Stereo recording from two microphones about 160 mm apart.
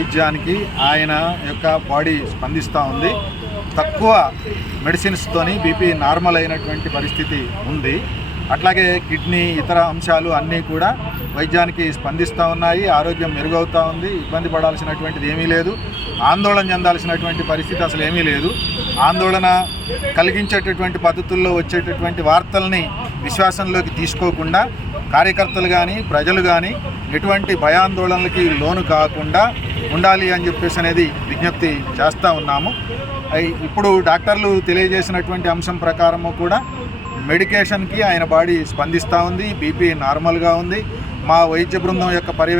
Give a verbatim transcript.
వైద్యానికి ఆయన యొక్క బాడీ స్పందిస్తూ ఉంది. తక్కువ మెడిసిన్స్తోని బీపీ నార్మల్ అయినటువంటి పరిస్థితి ఉంది. అట్లాగే కిడ్నీ ఇతర అంశాలు అన్నీ కూడా వైద్యానికి స్పందిస్తూ ఉన్నాయి. ఆరోగ్యం మెరుగవుతూ ఉంది. ఇబ్బంది పడాల్సినటువంటిది ఏమీ లేదు. ఆందోళన చెందాల్సినటువంటి పరిస్థితి అసలు ఏమీ లేదు. ఆందోళన కలిగించేటటువంటి పద్ధతుల్లో వచ్చేటటువంటి వార్తల్ని విశ్వాసంలోకి తీసుకోకుండా కార్యకర్తలు కానీ ప్రజలు కానీ ఎటువంటి భయాందోళనలకి లోను కాకుండా ఉండాలి అని చెప్పేసి అనేది విజ్ఞప్తి చేస్తూ ఉన్నాము. ఇప్పుడు డాక్టర్లు తెలియజేసినటువంటి అంశం ప్రకారము కూడా మెడికేషన్కి ఆయన బాడీ స్పందిస్తూ ఉంది. బీపీ నార్మల్గా ఉంది. మా వైద్య బృందం యొక్క పర్యవేక్షణ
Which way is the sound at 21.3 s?
20° left (ahead or behind).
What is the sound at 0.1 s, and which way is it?
Speech, 20° left (ahead or behind).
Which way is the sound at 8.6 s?
20° left (ahead or behind).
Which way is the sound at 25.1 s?
20° left (ahead or behind).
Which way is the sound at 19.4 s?
20° left (ahead or behind).